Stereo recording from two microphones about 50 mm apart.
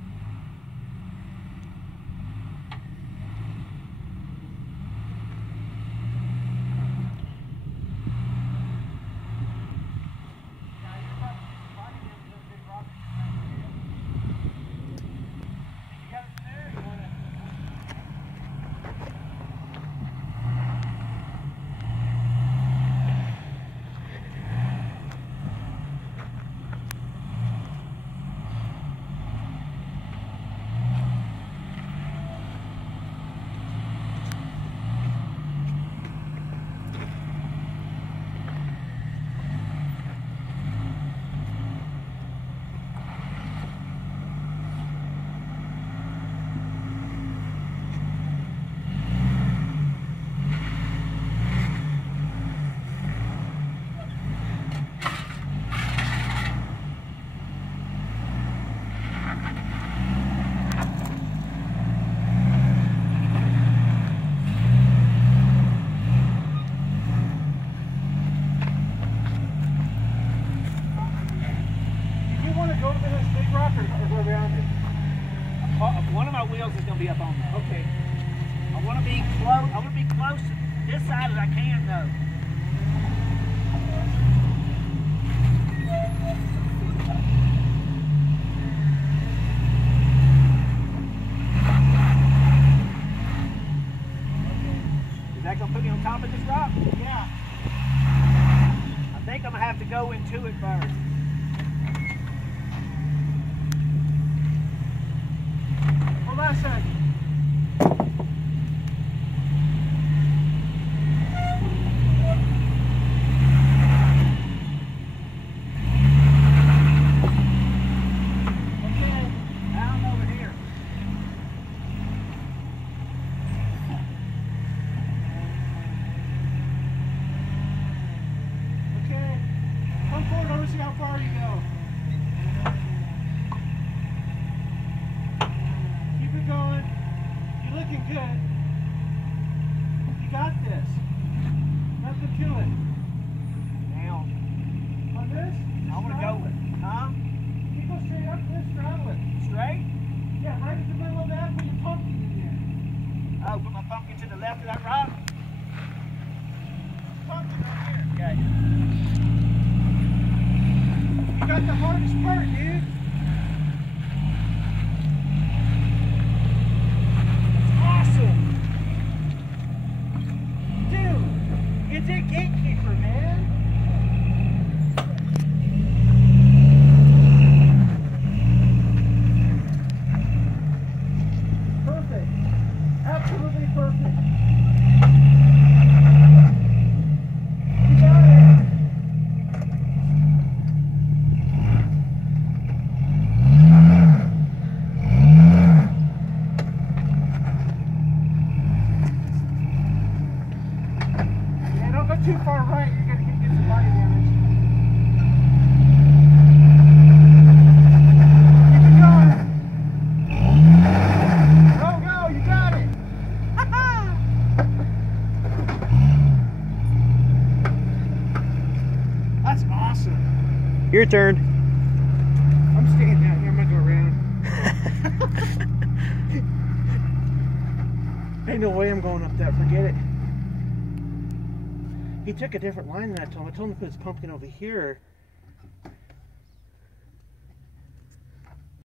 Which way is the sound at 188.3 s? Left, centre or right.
Centre.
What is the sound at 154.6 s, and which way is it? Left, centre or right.
Vehicle, centre.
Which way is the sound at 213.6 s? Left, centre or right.
Right.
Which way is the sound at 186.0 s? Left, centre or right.
Centre.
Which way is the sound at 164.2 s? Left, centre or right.
Centre.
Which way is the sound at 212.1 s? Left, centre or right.
Right.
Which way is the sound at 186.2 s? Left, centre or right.
Left.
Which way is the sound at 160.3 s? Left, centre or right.
Centre.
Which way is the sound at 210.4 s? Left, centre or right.
Centre.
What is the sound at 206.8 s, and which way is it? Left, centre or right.
Vehicle, centre.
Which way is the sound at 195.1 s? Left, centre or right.
Centre.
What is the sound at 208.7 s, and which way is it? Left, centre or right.
Vehicle, centre.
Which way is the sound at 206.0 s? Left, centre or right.
Centre.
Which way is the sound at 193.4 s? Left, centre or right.
Centre.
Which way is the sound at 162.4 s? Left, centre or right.
Centre.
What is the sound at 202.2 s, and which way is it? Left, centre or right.
Vehicle, right.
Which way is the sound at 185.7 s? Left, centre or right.
Centre.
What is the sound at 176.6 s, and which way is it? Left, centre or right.
Vehicle, right.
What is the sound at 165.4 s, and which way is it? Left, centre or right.
Vehicle, centre.